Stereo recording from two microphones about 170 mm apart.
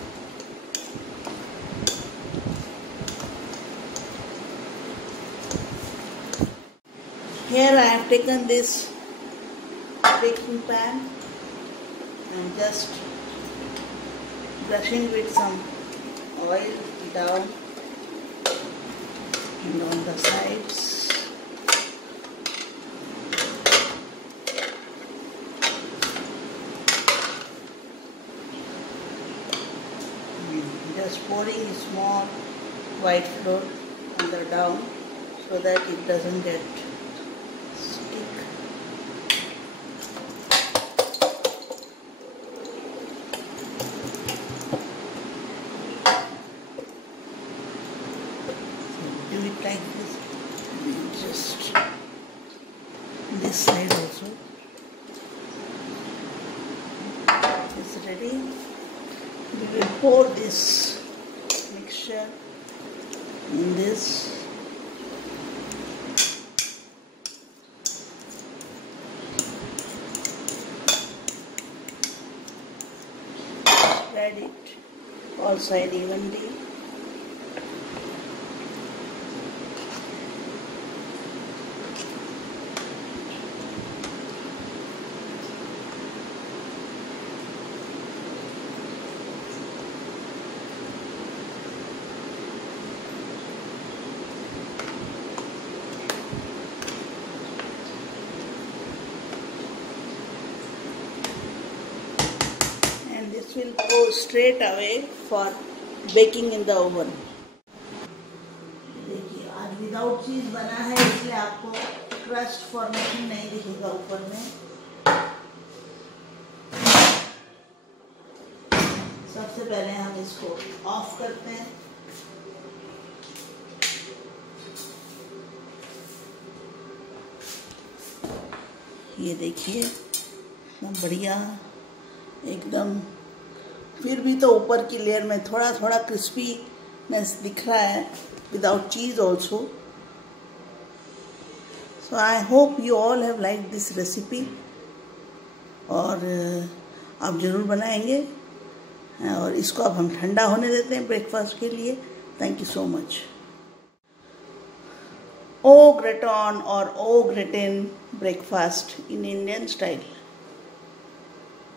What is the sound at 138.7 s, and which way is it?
A man's voice, 20° left (ahead or behind).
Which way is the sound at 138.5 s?
20° left (ahead or behind).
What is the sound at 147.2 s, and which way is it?
A man's voice, 15° left (ahead or behind).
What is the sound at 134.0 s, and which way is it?
Speech, 20° left (ahead or behind).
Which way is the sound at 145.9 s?
20° left (ahead or behind).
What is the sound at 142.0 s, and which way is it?
A man's voice, 15° left (ahead or behind).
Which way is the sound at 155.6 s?
5° left (ahead or behind).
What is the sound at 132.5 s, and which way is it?
Speech, 30° left (ahead or behind).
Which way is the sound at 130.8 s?
45° left (ahead or behind).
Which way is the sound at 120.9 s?
40° left (ahead or behind).